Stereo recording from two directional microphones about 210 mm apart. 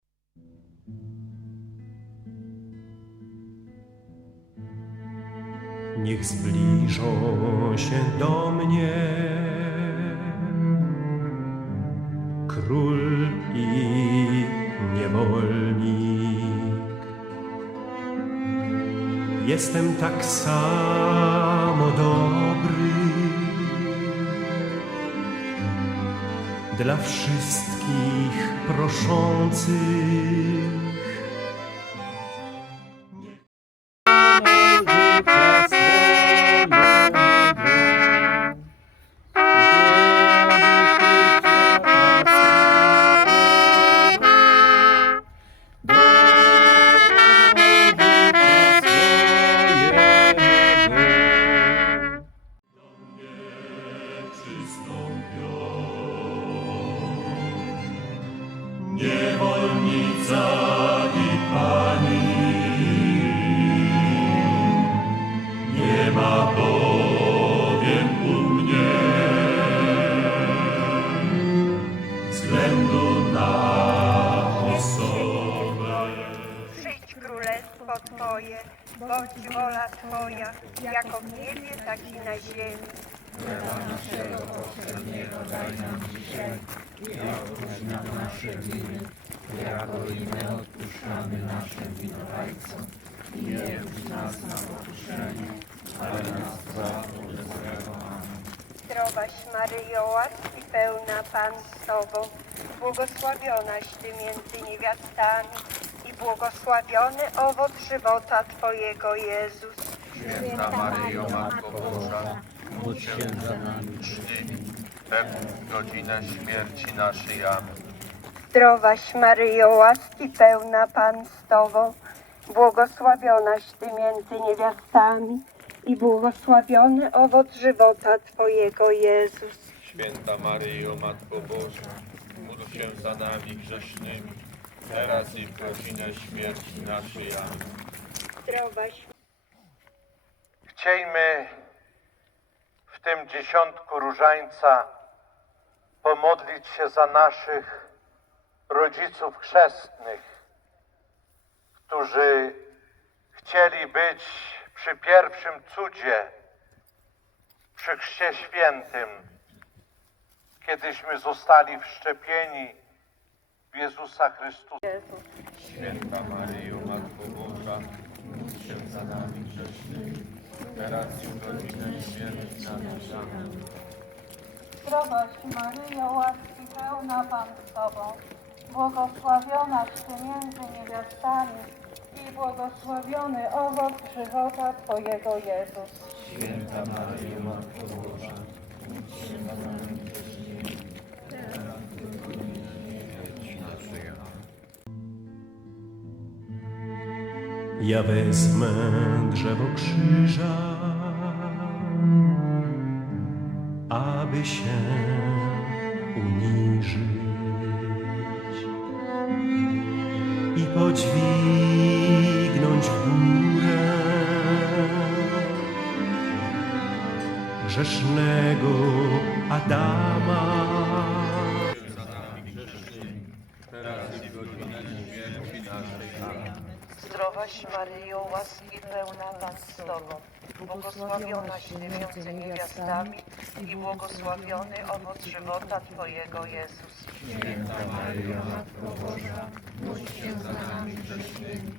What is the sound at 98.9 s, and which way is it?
Speech, 20° left (ahead or behind).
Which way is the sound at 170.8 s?
35° right (ahead or behind).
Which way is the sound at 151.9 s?
20° right (ahead or behind).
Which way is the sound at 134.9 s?
35° right (ahead or behind).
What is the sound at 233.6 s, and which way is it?
Speech, 15° left (ahead or behind).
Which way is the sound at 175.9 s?
25° right (ahead or behind).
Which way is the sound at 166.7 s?
40° right (ahead or behind).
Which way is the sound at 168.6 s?
35° right (ahead or behind).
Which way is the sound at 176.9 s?
20° right (ahead or behind).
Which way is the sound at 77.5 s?
10° left (ahead or behind).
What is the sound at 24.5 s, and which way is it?
Music, centre (ahead or behind).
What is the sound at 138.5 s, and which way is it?
Speech, 35° right (ahead or behind).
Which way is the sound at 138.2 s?
15° right (ahead or behind).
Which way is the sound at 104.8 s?
20° left (ahead or behind).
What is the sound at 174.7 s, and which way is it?
Speech, 30° right (ahead or behind).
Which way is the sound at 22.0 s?
Centre (ahead or behind).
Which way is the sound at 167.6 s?
35° right (ahead or behind).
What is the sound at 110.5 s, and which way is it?
Speech, 15° left (ahead or behind).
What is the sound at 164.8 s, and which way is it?
Speech, 40° right (ahead or behind).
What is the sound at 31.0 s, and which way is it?
Music, centre (ahead or behind).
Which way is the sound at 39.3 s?
10° right (ahead or behind).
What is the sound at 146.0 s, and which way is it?
A man's voice, 15° right (ahead or behind).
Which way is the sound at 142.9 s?
10° right (ahead or behind).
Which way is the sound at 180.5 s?
10° right (ahead or behind).